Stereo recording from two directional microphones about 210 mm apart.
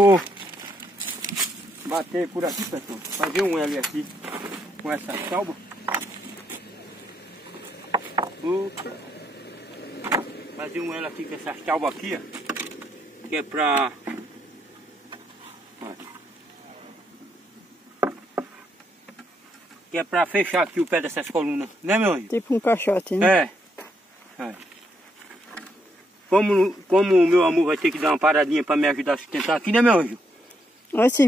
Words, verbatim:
Vou bater por aqui, pessoal. Fazer um L aqui com essa salva. Opa. Fazer um L aqui com essa salva aqui, ó. Que é pra... Que é pra fechar aqui o pé dessas colunas, né, meu amigo? Tipo um caixote, né? É. é. Como, como o meu amor vai ter que dar uma paradinha pra me ajudar a sustentar aqui, né, meu anjo? É sim.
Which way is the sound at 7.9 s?
20° right (ahead or behind).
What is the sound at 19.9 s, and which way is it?
Speech, centre (ahead or behind).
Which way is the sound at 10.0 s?
15° right (ahead or behind).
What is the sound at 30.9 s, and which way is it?
Speech, 10° left (ahead or behind).